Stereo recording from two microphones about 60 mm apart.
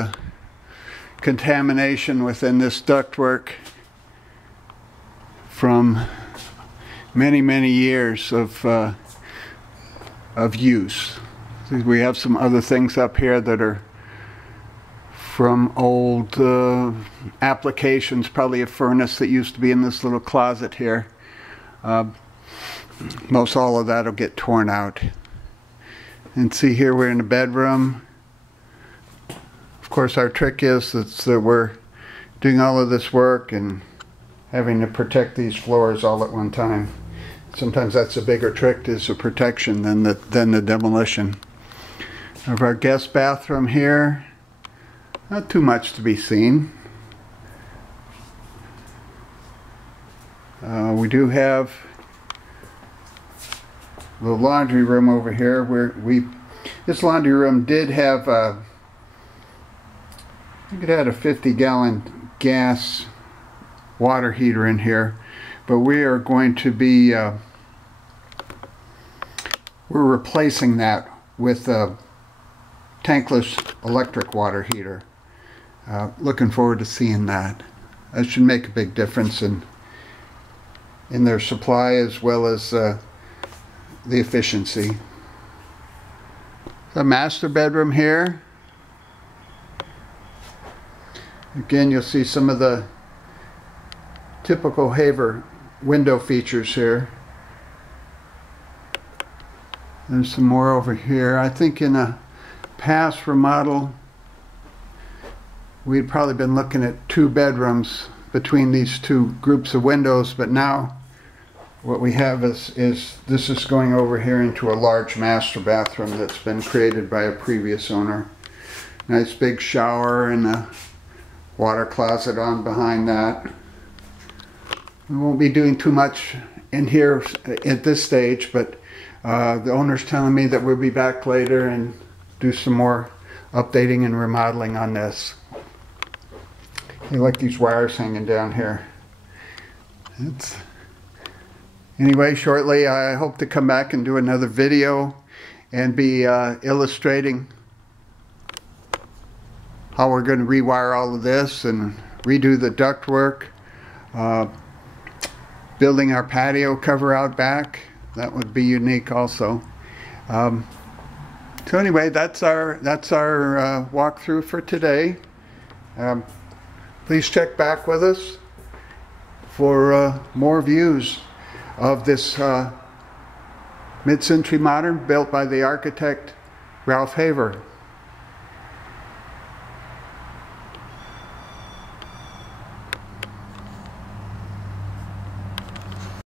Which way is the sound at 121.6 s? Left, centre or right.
Centre.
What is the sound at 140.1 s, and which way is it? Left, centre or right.
Speech, centre.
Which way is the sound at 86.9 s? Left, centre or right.
Centre.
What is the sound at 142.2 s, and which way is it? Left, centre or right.
Speech, right.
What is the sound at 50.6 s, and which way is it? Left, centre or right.
Speech, centre.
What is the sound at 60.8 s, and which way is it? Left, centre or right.
Speech, centre.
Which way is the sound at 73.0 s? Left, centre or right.
Centre.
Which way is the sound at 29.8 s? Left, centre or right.
Centre.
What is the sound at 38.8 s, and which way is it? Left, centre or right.
Speech, centre.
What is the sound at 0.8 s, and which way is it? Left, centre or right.
Speech, centre.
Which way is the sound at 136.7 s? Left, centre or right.
Centre.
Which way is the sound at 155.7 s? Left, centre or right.
Centre.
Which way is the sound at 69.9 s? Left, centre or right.
Centre.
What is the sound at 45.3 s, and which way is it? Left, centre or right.
Speech, centre.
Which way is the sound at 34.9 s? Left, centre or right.
Centre.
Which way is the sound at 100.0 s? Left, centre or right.
Centre.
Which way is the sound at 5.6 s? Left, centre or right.
Centre.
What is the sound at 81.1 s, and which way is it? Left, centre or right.
Speech, centre.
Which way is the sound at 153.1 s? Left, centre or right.
Centre.